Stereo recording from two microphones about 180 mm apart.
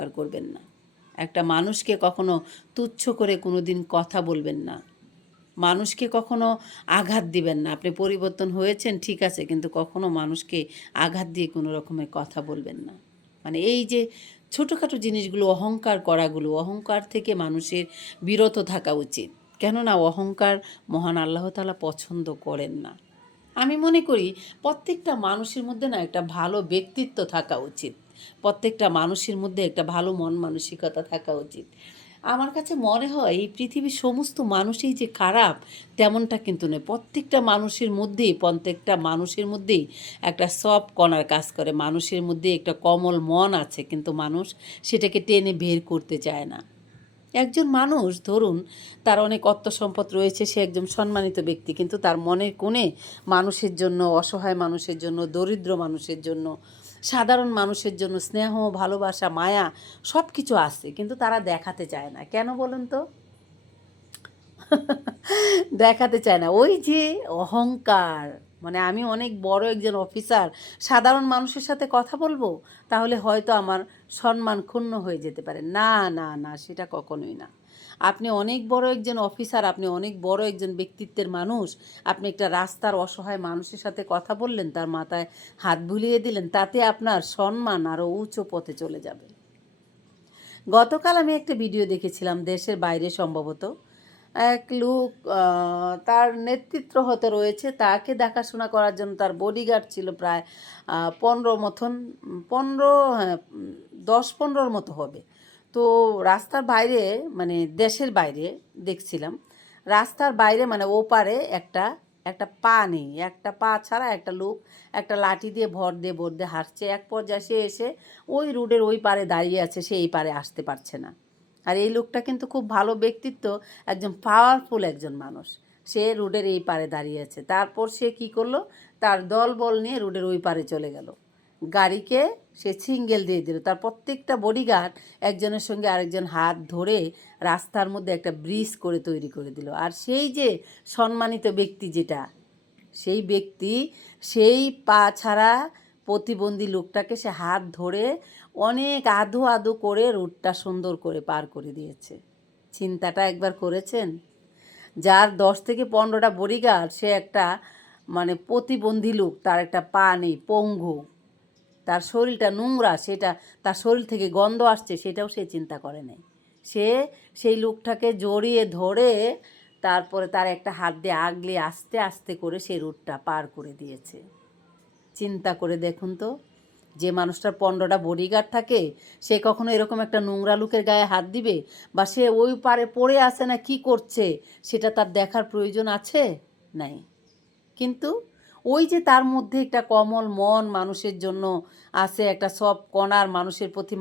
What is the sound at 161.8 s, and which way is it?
Speech, 15° left (ahead or behind).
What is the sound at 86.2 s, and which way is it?
A woman's voice, 20° left (ahead or behind).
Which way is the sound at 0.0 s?
40° left (ahead or behind).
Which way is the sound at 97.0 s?
20° left (ahead or behind).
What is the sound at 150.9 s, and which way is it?
Speech, 20° left (ahead or behind).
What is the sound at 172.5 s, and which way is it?
Speech, 10° left (ahead or behind).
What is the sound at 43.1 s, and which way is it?
A woman's voice, 25° left (ahead or behind).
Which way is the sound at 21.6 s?
30° left (ahead or behind).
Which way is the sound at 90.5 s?
15° left (ahead or behind).